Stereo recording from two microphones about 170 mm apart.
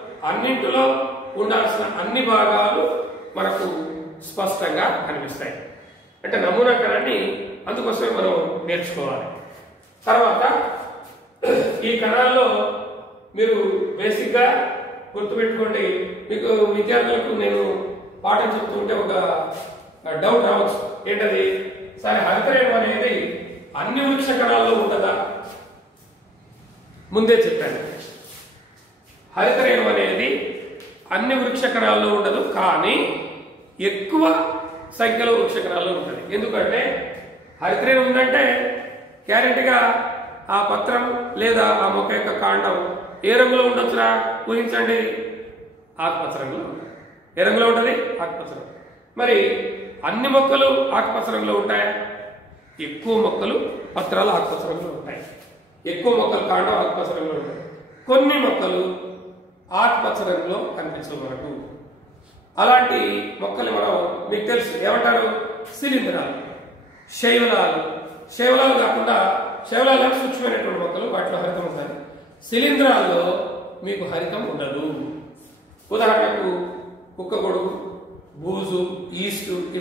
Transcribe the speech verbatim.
అన్నింటిలో ఉండాల్సిన అన్ని భాగాలు మనకు స్పష్టంగా కనిపిస్తాయి. అంటే నమూనా కణాన్ని అందుకోసమే మనం నేర్చుకోవాలి. తర్వాత ఈ కణాల్లో మీరు బేసిక్గా గుర్తుపెట్టుకోండి. మీకు విద్యార్థులకు నేను పాఠం చెప్తుంటే ఒక డౌట్ రావచ్చు, ఏంటది, సరే హరితరేణు అనేది అన్ని వృక్ష కణాల్లో ఉంటుందా? ముందే చెప్పాను, హరితరేణు అనేది అన్ని వృక్ష కణాల్లో ఉండదు, కానీ ఎక్కువ సంఖ్యలో వృక్ష కణాల్లో ఉంటుంది. ఎందుకంటే హరితరేణు ఉందంటే గ్యారెంటీగా ఆ పత్రం లేదా ఆ మొక్క యొక్క కాండం ఏ రంగులో ఉండొచ్చురా? ఊహించండి, ఆకుపచ్చ రంగులో. ఏ రంగులో ఉంటుంది? ఆకుపచ్చ రంగు. మరి అన్ని మొక్కలు ఆకుపచ్చ రంగులో ఉంటాయా? ఎక్కువ మొక్కలు పత్రాలు ఆకుపచ్చ రంగులో ఉంటాయి, ఎక్కువ మొక్కలు కాండం ఆకుపచ్చ రంగులో ఉంటాయి. కొన్ని మొక్కలు ఆకుపచ్చ రంగులో కనిపించవు మనకు. అలాంటి మొక్కలు మనం మీకు తెలుసు ఏమంటారు? శిలీంధ్రాలు, శైవలాలు. శైవలాలు కాకుండా శైవలాలు సూక్ష్మమైనటువంటి మొక్కలు, వాటిలో హరితం ఉంటుంది. శిలీంధ్రాల్లో మీకు హరితం ఉండదు. ఉదాహరణకు కుక్క గొడుగు, బూజు, ఈస్టు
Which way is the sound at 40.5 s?
10° right (ahead or behind).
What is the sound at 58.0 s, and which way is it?
A man's voice, 20° left (ahead or behind).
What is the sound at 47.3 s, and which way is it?
A man's voice, 10° right (ahead or behind).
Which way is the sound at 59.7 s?
20° left (ahead or behind).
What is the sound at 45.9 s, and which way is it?
A man's voice, 10° right (ahead or behind).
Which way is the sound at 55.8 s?
20° left (ahead or behind).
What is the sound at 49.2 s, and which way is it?
A man's voice, 10° right (ahead or behind).